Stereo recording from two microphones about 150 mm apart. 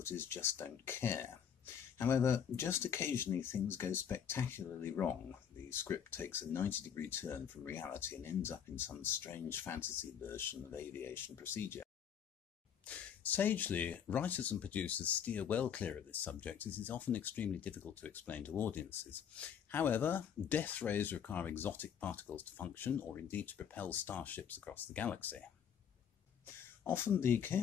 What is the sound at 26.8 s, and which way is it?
Speech, 15° left (ahead or behind).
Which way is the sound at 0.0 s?
15° left (ahead or behind).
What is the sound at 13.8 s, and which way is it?
Speech, 10° left (ahead or behind).